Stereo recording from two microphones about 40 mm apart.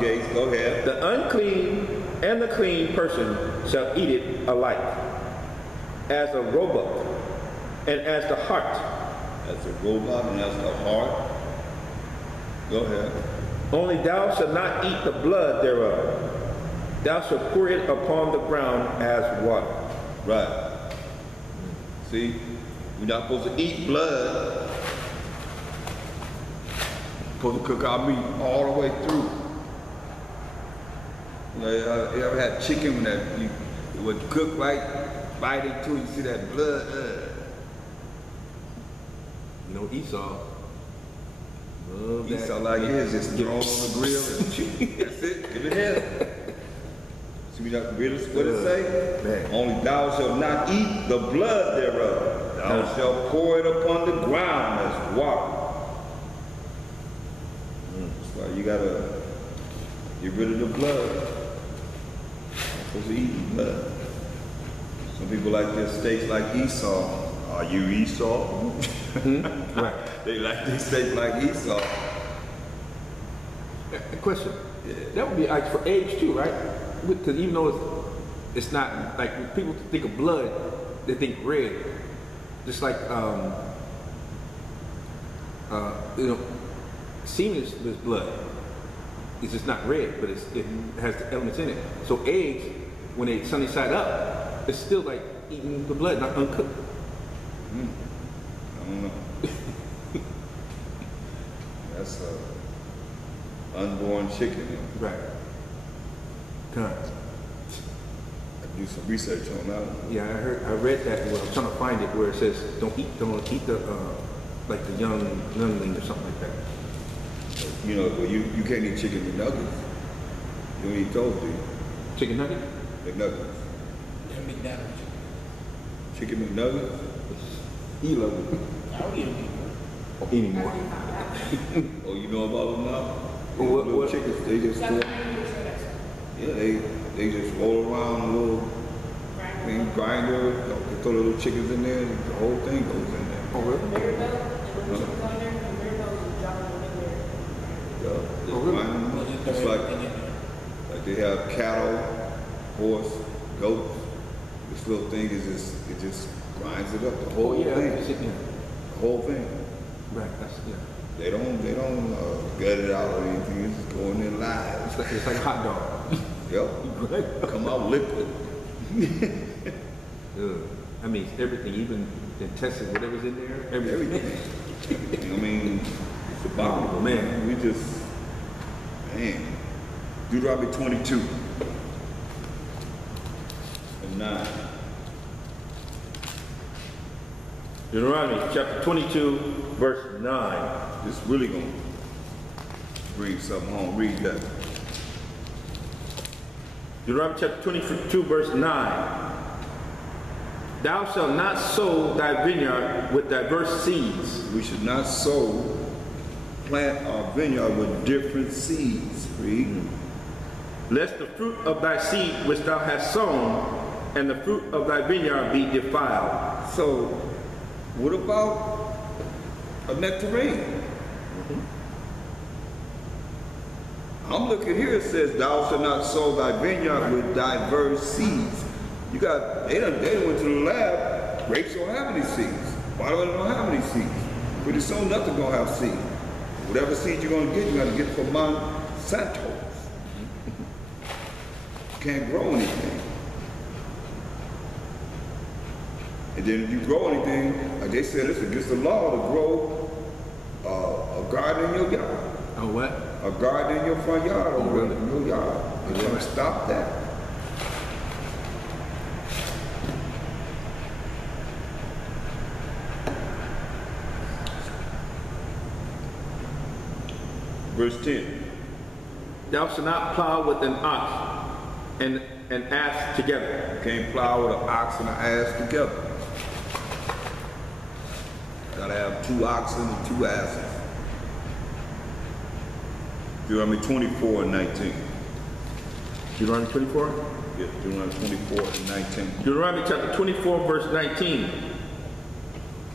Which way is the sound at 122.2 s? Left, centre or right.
Centre.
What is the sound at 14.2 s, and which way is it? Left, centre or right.
A man's voice, centre.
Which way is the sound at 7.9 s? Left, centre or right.
Left.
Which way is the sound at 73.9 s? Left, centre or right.
Left.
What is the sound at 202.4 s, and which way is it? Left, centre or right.
A man's voice, centre.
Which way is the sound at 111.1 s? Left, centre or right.
Centre.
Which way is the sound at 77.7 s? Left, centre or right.
Centre.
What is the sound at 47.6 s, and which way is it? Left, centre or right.
A man's voice, centre.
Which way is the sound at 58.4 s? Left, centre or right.
Centre.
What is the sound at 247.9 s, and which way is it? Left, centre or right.
A man's voice, centre.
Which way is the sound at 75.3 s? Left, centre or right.
Left.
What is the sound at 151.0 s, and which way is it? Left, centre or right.
Speech, centre.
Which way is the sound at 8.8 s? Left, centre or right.
Centre.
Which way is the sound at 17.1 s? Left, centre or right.
Left.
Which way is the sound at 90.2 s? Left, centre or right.
Left.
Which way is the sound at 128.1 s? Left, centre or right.
Centre.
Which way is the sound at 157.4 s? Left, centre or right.
Left.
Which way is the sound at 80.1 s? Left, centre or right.
Left.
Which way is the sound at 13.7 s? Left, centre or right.
Left.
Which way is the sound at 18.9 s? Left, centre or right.
Left.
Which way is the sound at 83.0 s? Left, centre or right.
Centre.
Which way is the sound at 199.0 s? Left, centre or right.
Centre.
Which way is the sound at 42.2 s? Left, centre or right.
Centre.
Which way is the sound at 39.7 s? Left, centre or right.
Left.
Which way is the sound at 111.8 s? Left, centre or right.
Left.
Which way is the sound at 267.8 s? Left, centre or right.
Centre.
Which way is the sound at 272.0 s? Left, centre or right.
Left.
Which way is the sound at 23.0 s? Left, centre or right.
Centre.